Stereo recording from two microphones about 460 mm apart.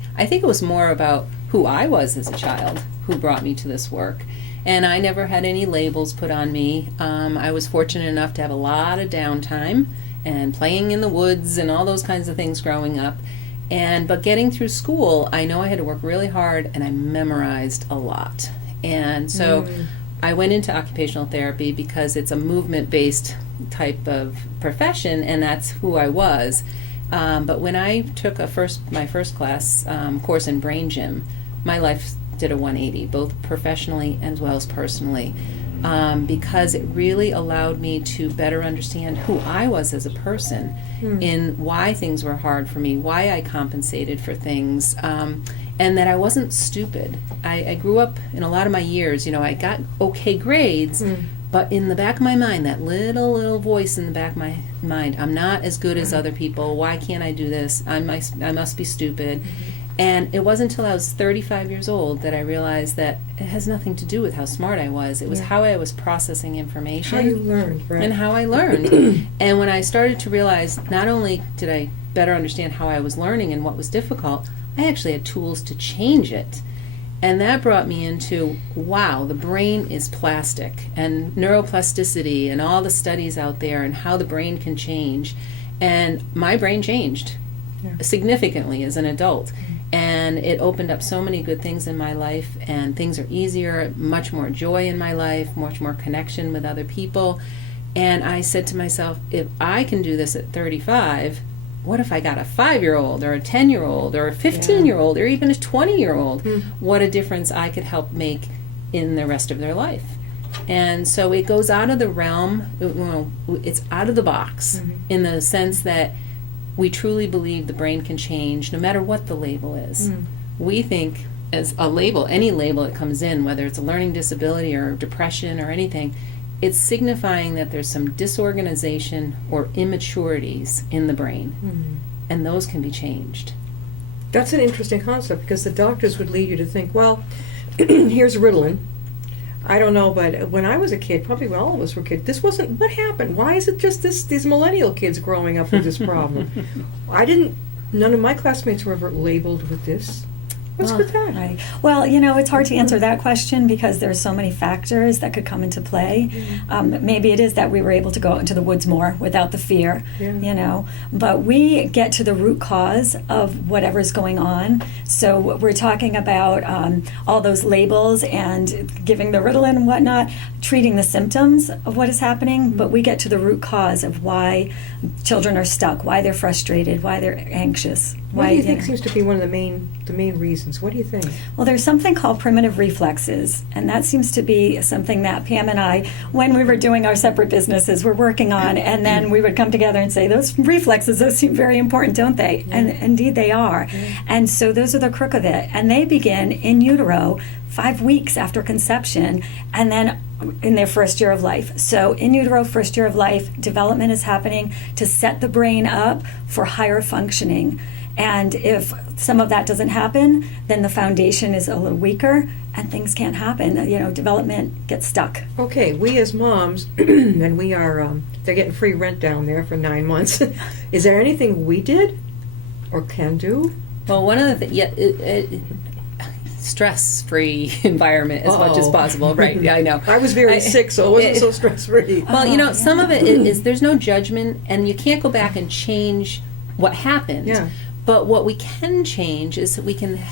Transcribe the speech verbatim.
I think it was more about who I was as a child who brought me to this work. And I never had any labels put on me. Um, I was fortunate enough to have a lot of downtime and playing in the woods and all those kinds of things growing up. And but getting through school, I know I had to work really hard, and I memorized a lot. And so mm. I went into occupational therapy because it's a movement-based type of profession, and that's who I was. Um, but when I took a first my first class um, course in Brain Gym, my life did a one eighty, both professionally as well as personally, um, because it really allowed me to better understand who I was as a person, mm. in why things were hard for me, why I compensated for things, um, and that I wasn't stupid. I, I grew up in a lot of my years, you know, I got okay grades, mm. but in the back of my mind, that little, little voice in the back of my mind, I'm not as good as other people, why can't I do this, I'm my, I must be stupid. Mm-hmm. And it wasn't until I was thirty-five years old that I realized that it has nothing to do with how smart I was. It was yeah. how I was processing information. How you learned, right. And how I learned. And when I started to realize, not only did I better understand how I was learning and what was difficult, I actually had tools to change it. And that brought me into, wow, the brain is plastic, and neuroplasticity and all the studies out there and how the brain can change. And my brain changed yeah. significantly as an adult. Mm-hmm. And it opened up so many good things in my life, and things are easier, much more joy in my life, much more connection with other people. And I said to myself, if I can do this at thirty-five, what if I got a five-year-old or a ten-year-old or a fifteen-year-old yeah. or even a twenty-year-old? Mm. What a difference I could help make in the rest of their life. And so it goes out of the realm, you know, it's out of the box mm-hmm. in the sense that we truly believe the brain can change no matter what the label is. Mm. We think as a label, any label that comes in, whether it's a learning disability or depression or anything, it's signifying that there's some disorganization or immaturities in the brain. Mm. And those can be changed. That's an interesting concept, because the doctors would lead you to think, well, here's Ritalin. I don't know, but when I was a kid, probably when all of us were kids, this wasn't, what happened? Why is it just this? These millennial kids growing up with this problem? I didn't, none of my classmates were ever labeled with this. What's well, with that? Right. Well, you know, it's hard to answer that question because there's so many factors that could come into play. Mm-hmm. Um, maybe it is that we were able to go out into the woods more without the fear, yeah. you know. But we get to the root cause of whatever's going on. So we're talking about um, all those labels and giving the Ritalin and whatnot, treating the symptoms of what is happening, mm-hmm. but we get to the root cause of why children are stuck, why they're frustrated, why they're anxious. What why, do you think you know, seems to be one of the main the main reasons? What do you think? Well, there's something called primitive reflexes, and that seems to be something that Pam and I, when we were doing our separate businesses, were working on, and then we would come together and say, those reflexes, those seem very important, don't they? Yeah. And indeed they are. Yeah. And so those are the crook of it. And they begin in utero five weeks after conception, and then in their first year of life. So in utero, first year of life, development is happening to set the brain up for higher functioning. And if some of that doesn't happen, then the foundation is a little weaker and things can't happen. You know, development gets stuck. Okay, we as moms, and we are, um, they're getting free rent down there for nine months. Is there anything we did or can do? Well, one of the things, yeah, it, it, stress-free environment as Uh-oh. much as possible. Right, yeah, I know. I was very I, sick, so it wasn't it, so stress-free. Well, you know, some of it is there's no judgment, and you can't go back and change what happened. Yeah. But what we can change is that we can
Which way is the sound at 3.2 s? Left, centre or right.
Left.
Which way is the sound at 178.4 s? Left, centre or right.
Right.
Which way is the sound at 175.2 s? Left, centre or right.
Left.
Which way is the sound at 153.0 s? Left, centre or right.
Left.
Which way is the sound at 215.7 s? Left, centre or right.
Right.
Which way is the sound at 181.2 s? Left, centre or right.
Left.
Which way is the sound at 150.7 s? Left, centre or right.
Right.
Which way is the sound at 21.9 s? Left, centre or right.
Left.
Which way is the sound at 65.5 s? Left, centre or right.
Left.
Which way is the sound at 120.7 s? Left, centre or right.
Left.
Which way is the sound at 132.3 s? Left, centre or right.
Left.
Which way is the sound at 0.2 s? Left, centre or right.
Left.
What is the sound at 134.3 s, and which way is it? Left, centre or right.
Speech, right.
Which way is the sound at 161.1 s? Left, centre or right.
Left.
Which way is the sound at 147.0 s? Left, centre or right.
Right.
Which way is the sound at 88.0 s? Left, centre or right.
Left.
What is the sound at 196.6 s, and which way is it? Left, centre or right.
A woman's voice, left.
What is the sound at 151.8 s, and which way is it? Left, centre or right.
A woman's voice, left.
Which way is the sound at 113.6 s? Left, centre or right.
Left.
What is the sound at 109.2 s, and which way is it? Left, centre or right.
Speech, left.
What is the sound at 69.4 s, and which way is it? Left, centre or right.
Speech, left.